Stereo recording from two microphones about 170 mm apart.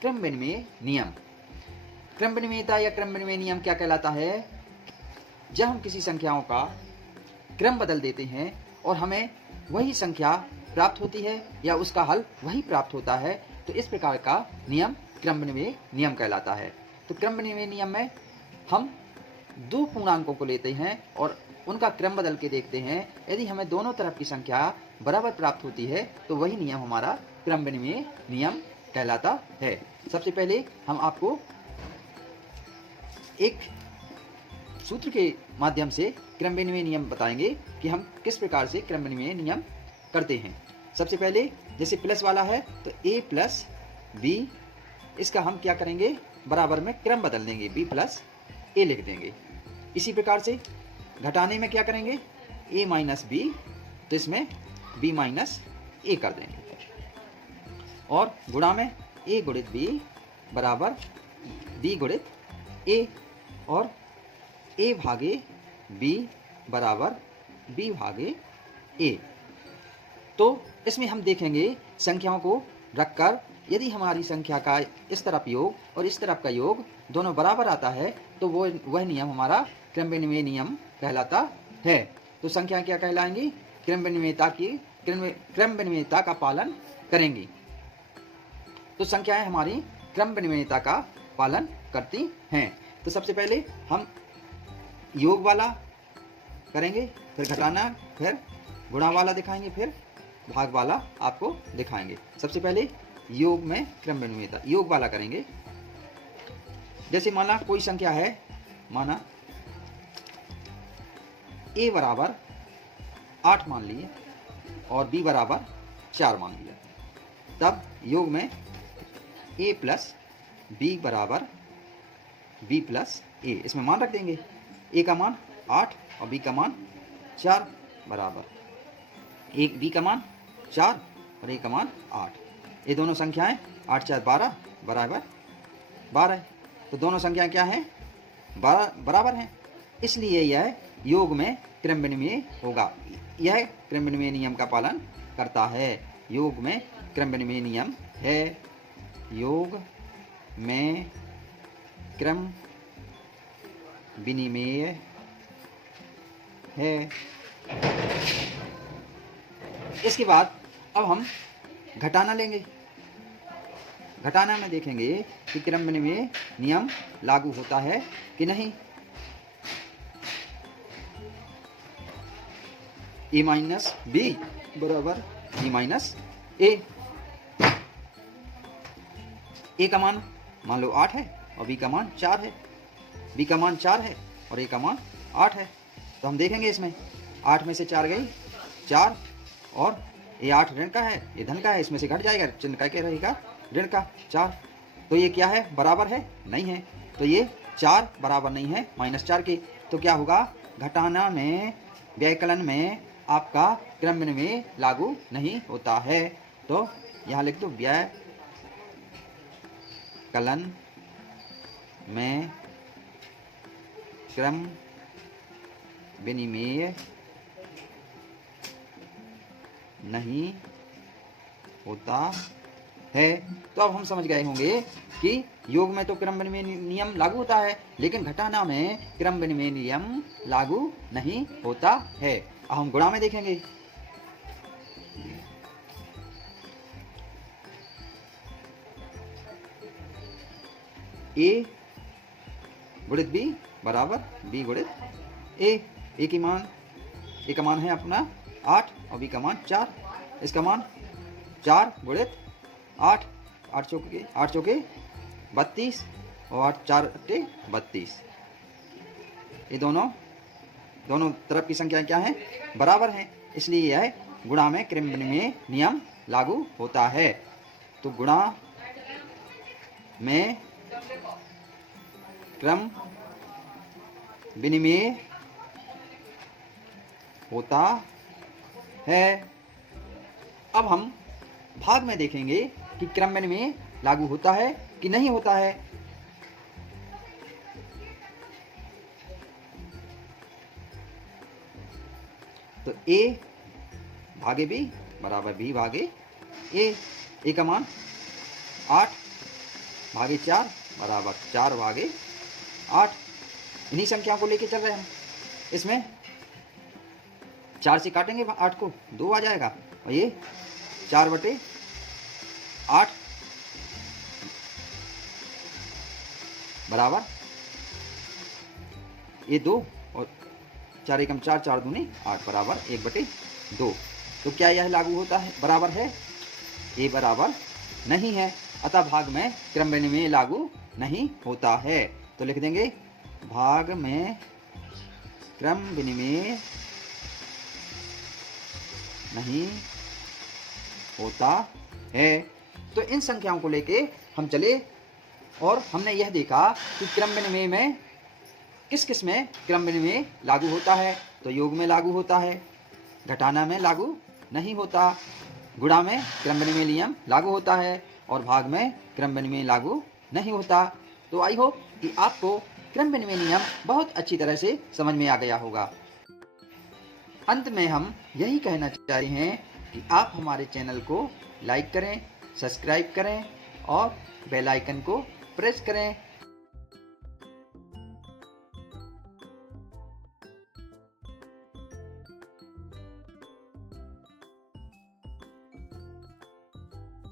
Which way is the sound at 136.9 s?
45° right (ahead or behind).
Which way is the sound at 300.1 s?
40° right (ahead or behind).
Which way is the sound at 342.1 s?
40° right (ahead or behind).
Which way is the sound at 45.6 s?
40° right (ahead or behind).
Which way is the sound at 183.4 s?
45° right (ahead or behind).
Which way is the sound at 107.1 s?
40° right (ahead or behind).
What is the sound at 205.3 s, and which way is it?
Speech, 35° right (ahead or behind).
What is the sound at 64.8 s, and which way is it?
Speech, 40° right (ahead or behind).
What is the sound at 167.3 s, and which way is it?
A man's voice, 45° right (ahead or behind).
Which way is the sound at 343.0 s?
25° right (ahead or behind).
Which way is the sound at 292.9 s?
45° right (ahead or behind).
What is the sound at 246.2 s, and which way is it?
Speech, 40° right (ahead or behind).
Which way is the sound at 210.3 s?
40° right (ahead or behind).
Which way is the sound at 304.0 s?
40° right (ahead or behind).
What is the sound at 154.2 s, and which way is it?
Speech, 40° right (ahead or behind).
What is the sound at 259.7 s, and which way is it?
A man's voice, 40° right (ahead or behind).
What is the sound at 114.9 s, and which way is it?
Speech, 40° right (ahead or behind).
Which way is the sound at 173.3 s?
45° right (ahead or behind).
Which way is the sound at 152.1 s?
45° right (ahead or behind).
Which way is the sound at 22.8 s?
25° right (ahead or behind).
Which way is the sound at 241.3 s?
40° right (ahead or behind).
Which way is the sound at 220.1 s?
40° right (ahead or behind).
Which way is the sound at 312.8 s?
40° right (ahead or behind).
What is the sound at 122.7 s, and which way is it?
A man's voice, 45° right (ahead or behind).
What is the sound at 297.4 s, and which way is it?
Speech, 45° right (ahead or behind).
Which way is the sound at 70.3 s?
35° right (ahead or behind).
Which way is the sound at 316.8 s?
45° right (ahead or behind).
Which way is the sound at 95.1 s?
45° right (ahead or behind).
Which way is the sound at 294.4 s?
45° right (ahead or behind).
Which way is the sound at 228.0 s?
30° right (ahead or behind).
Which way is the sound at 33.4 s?
35° right (ahead or behind).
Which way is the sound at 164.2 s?
50° right (ahead or behind).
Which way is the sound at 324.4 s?
40° right (ahead or behind).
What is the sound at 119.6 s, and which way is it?
Speech, 45° right (ahead or behind).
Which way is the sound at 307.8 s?
45° right (ahead or behind).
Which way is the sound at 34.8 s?
35° right (ahead or behind).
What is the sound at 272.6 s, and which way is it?
Speech, 35° right (ahead or behind).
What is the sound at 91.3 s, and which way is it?
Speech, 30° right (ahead or behind).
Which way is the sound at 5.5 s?
30° right (ahead or behind).